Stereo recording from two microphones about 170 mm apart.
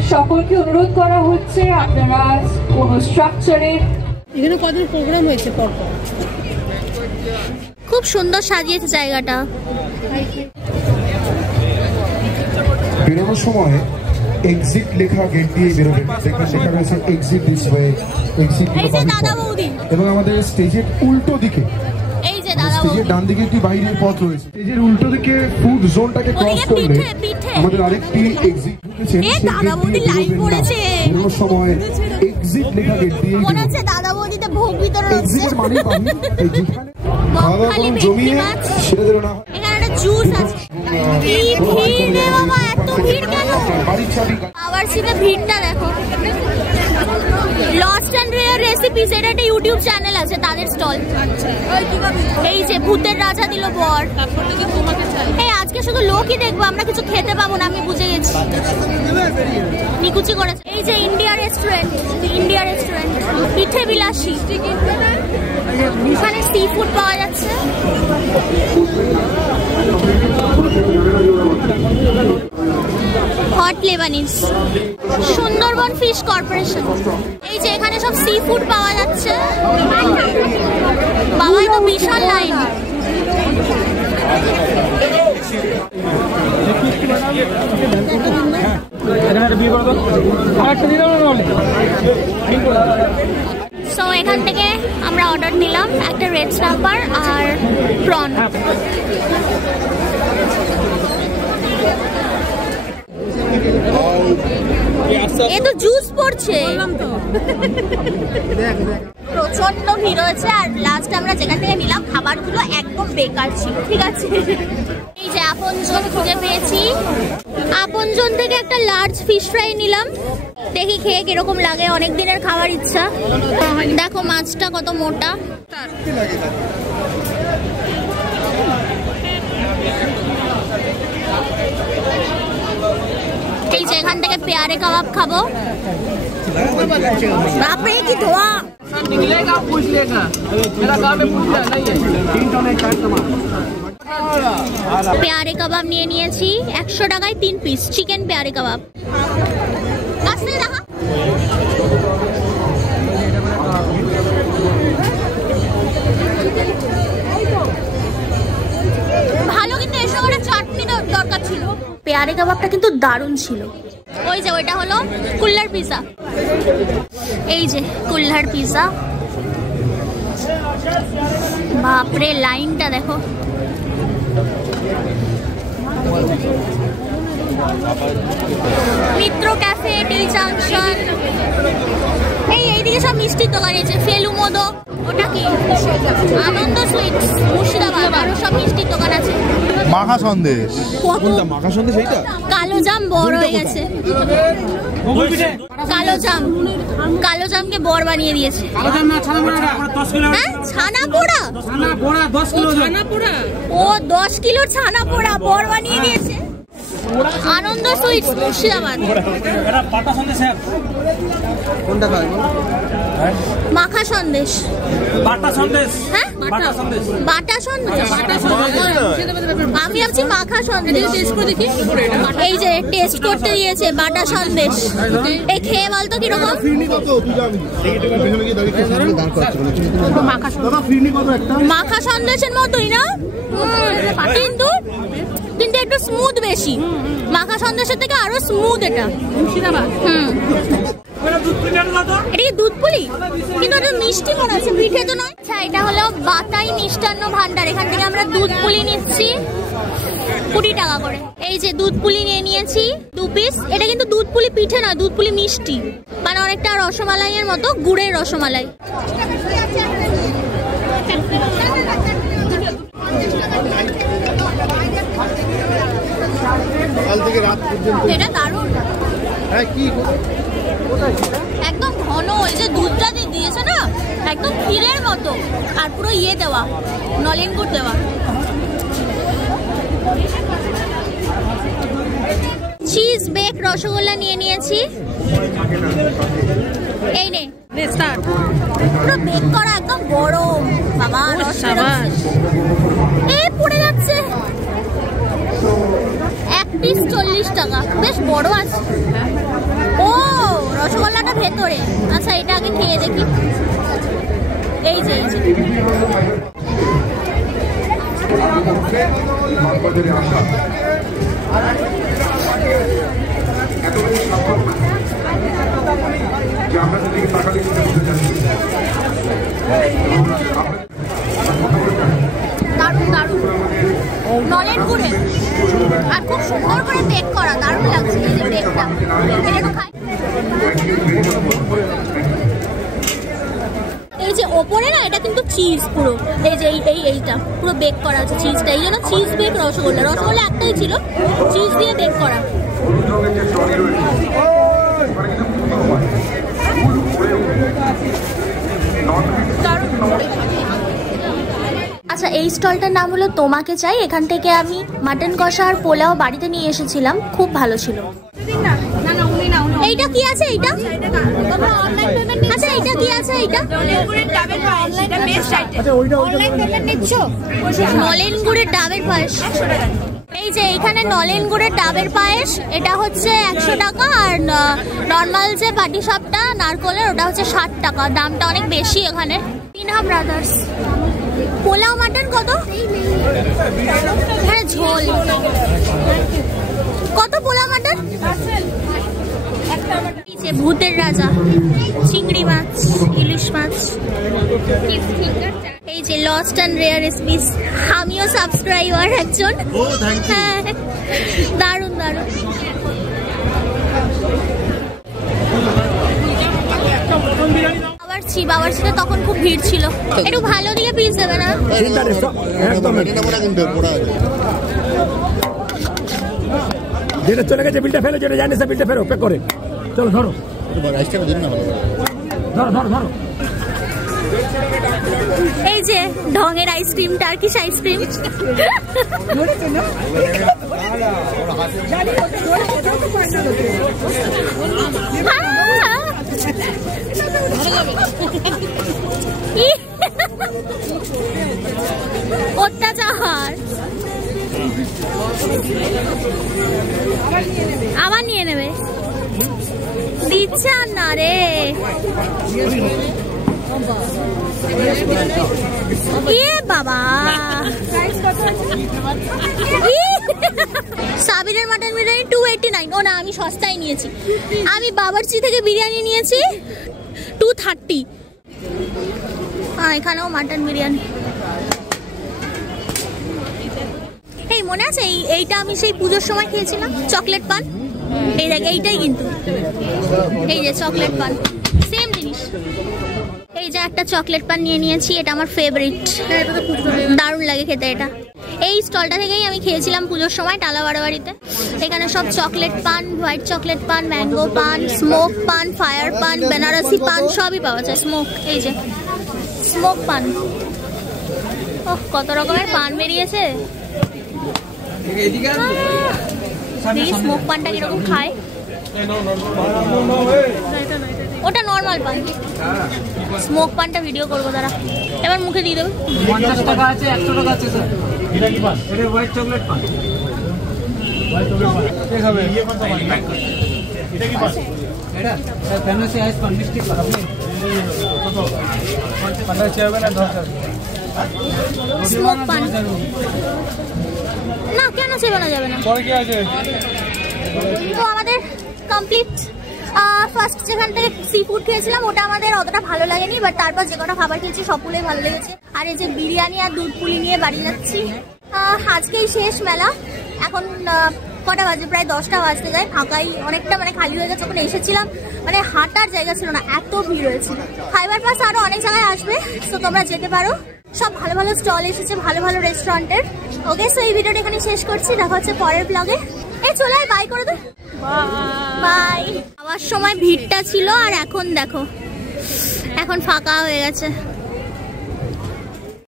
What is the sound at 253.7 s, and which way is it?
A woman's voice, 10° right (ahead or behind).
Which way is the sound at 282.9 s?
5° right (ahead or behind).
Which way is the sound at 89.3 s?
20° left (ahead or behind).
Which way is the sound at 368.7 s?
5° right (ahead or behind).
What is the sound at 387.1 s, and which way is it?
A woman's voice, 15° right (ahead or behind).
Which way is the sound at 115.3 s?
5° right (ahead or behind).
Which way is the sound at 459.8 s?
10° right (ahead or behind).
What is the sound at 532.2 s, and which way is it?
Speech, 10° left (ahead or behind).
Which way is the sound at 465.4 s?
10° right (ahead or behind).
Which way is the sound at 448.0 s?
10° right (ahead or behind).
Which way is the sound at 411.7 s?
50° right (ahead or behind).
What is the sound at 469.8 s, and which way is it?
Speech, 15° right (ahead or behind).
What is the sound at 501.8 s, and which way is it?
A woman's voice, 10° right (ahead or behind).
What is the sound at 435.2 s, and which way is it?
Speech, 10° right (ahead or behind).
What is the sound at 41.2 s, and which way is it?
A woman's voice, centre (ahead or behind).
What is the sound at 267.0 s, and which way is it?
Speech, 50° left (ahead or behind).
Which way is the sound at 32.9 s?
45° left (ahead or behind).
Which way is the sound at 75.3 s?
5° right (ahead or behind).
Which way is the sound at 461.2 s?
20° right (ahead or behind).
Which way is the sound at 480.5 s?
5° right (ahead or behind).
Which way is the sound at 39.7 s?
Centre (ahead or behind).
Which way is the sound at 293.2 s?
10° right (ahead or behind).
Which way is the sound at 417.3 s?
20° left (ahead or behind).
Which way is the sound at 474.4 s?
10° right (ahead or behind).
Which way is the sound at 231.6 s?
Centre (ahead or behind).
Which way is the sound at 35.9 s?
5° right (ahead or behind).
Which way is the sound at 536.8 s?
50° left (ahead or behind).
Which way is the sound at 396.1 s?
5° right (ahead or behind).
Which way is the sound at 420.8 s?
55° right (ahead or behind).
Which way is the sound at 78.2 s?
5° right (ahead or behind).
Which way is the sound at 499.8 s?
10° right (ahead or behind).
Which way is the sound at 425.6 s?
10° right (ahead or behind).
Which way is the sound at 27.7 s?
45° left (ahead or behind).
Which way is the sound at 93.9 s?
Centre (ahead or behind).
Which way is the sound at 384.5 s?
20° right (ahead or behind).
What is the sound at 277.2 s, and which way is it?
Speech, 10° right (ahead or behind).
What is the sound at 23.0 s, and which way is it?
Speech, 35° left (ahead or behind).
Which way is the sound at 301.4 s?
10° right (ahead or behind).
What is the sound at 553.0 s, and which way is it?
A woman's voice, 15° right (ahead or behind).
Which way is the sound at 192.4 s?
Centre (ahead or behind).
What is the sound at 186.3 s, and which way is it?
Speech, 5° right (ahead or behind).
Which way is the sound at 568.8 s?
10° right (ahead or behind).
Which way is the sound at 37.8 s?
55° left (ahead or behind).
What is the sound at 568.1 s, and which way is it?
Speech, 25° right (ahead or behind).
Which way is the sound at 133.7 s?
5° right (ahead or behind).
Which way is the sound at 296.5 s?
5° right (ahead or behind).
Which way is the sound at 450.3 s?
10° right (ahead or behind).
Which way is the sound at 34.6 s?
25° left (ahead or behind).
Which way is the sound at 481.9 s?
Centre (ahead or behind).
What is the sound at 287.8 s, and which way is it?
Speech, centre (ahead or behind).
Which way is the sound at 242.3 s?
10° right (ahead or behind).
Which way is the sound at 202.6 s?
65° right (ahead or behind).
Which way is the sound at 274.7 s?
10° right (ahead or behind).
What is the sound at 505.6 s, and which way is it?
A woman's voice, 10° right (ahead or behind).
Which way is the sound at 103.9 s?
70° right (ahead or behind).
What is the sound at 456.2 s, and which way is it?
Speech, 10° right (ahead or behind).